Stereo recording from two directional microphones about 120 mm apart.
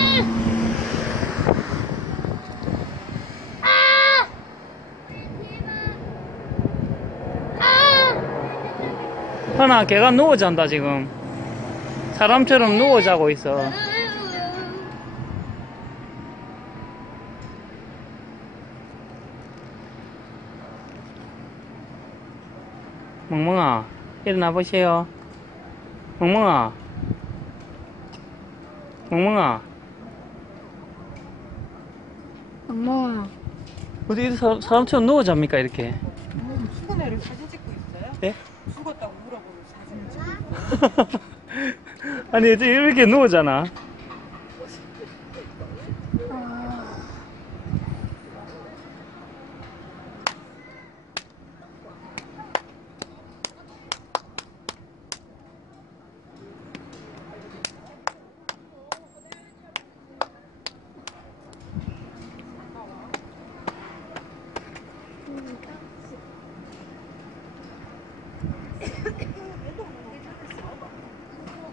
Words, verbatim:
현아, 걔가 누워 잔다 지금. 사람처럼 누워 자고 있어. 멍멍아, 일어나 보세요. 멍멍아, 멍멍아, 멍멍아. 어디 사, 사람처럼 누워 잡니까 이렇게? 음, 죽은 애를 사진 찍고 있어요? 네? 죽었다고 물어보고 사진을 찍고. 아니 이렇게 누우잖아.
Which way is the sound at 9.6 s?
15° right (ahead or behind).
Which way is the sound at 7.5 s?
30° left (ahead or behind).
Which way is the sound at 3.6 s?
45° left (ahead or behind).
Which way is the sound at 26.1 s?
10° right (ahead or behind).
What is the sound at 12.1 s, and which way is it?
Speech, 10° right (ahead or behind).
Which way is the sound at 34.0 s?
5° right (ahead or behind).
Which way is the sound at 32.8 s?
20° left (ahead or behind).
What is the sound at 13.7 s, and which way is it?
Music, 25° left (ahead or behind).